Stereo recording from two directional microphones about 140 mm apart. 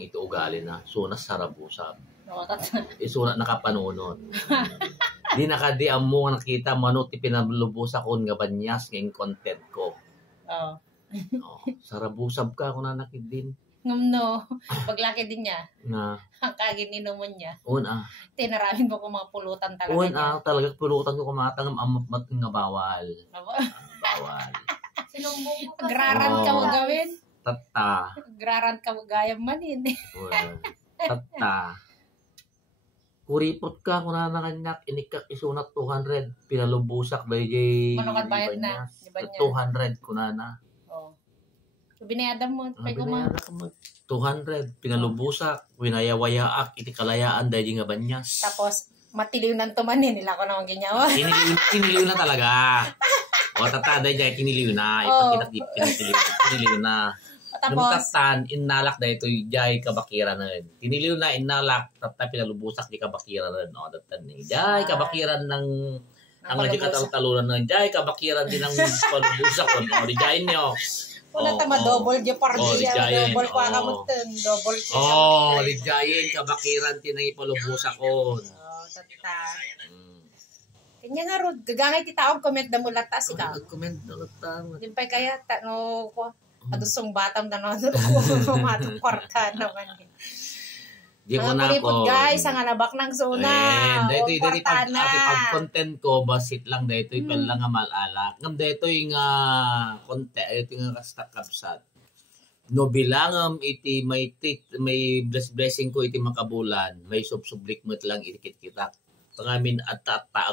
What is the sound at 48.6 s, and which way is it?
Speech, 20° right (ahead or behind).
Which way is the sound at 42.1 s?
30° right (ahead or behind).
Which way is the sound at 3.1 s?
20° right (ahead or behind).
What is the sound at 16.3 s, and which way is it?
Speech, 40° right (ahead or behind).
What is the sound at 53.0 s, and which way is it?
Speech, 25° right (ahead or behind).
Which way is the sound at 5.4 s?
20° right (ahead or behind).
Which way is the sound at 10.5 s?
40° right (ahead or behind).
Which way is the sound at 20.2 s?
20° right (ahead or behind).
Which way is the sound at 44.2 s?
10° right (ahead or behind).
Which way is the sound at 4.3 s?
40° right (ahead or behind).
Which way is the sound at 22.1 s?
20° right (ahead or behind).